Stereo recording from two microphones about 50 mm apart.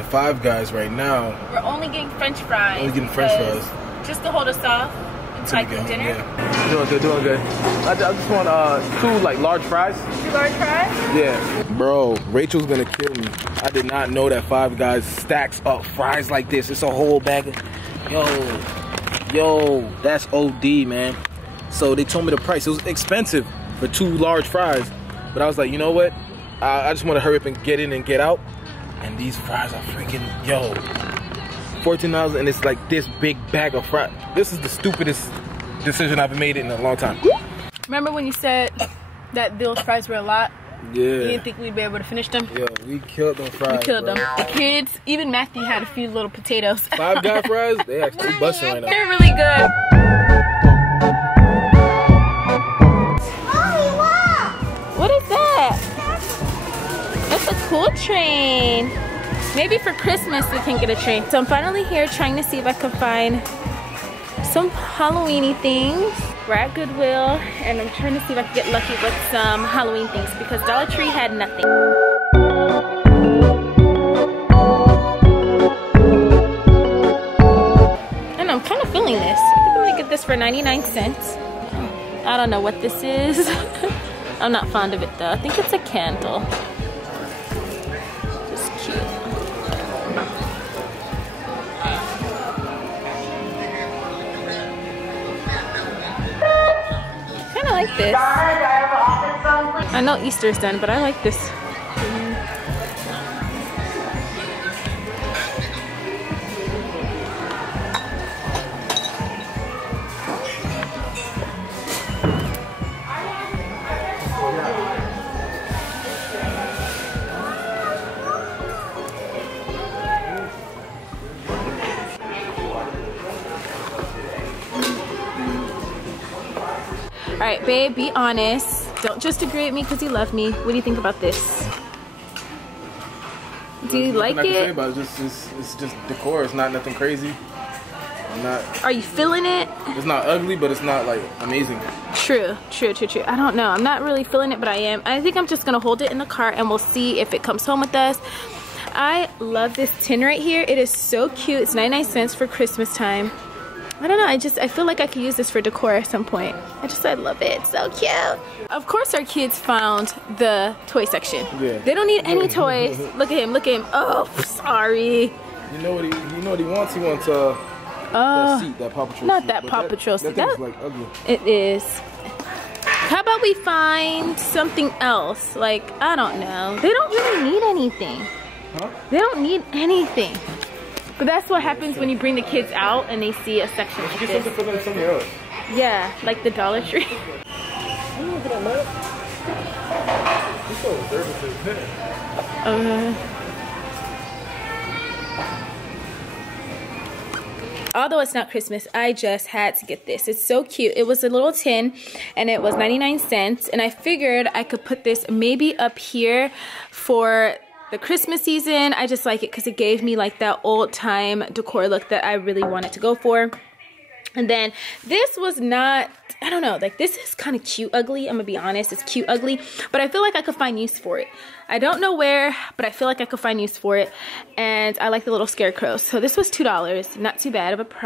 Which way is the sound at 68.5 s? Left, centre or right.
Centre.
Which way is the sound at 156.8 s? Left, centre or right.
Centre.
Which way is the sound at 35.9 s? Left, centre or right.
Right.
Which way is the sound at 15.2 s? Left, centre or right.
Centre.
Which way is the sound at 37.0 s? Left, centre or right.
Centre.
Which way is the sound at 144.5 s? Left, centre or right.
Centre.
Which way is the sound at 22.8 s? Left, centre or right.
Centre.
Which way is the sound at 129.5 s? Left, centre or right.
Centre.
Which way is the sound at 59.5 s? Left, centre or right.
Centre.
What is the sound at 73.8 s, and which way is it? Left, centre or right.
Music, centre.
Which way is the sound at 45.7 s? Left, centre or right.
Centre.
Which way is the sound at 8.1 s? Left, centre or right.
Right.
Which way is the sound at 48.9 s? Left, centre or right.
Centre.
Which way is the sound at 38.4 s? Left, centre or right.
Left.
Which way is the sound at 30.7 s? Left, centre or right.
Right.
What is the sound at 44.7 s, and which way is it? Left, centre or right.
Speech, centre.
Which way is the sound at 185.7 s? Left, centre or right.
Left.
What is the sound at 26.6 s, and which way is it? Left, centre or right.
Speech, centre.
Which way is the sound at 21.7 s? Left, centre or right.
Centre.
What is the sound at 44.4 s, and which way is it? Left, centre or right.
Speech, left.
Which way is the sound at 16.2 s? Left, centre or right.
Left.